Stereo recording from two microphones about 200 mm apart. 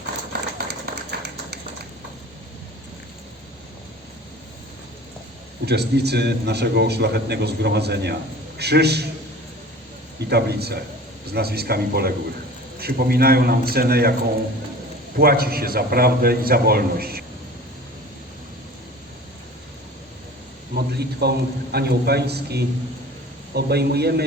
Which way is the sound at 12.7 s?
50° right (ahead or behind).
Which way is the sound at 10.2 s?
55° right (ahead or behind).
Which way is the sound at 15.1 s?
50° right (ahead or behind).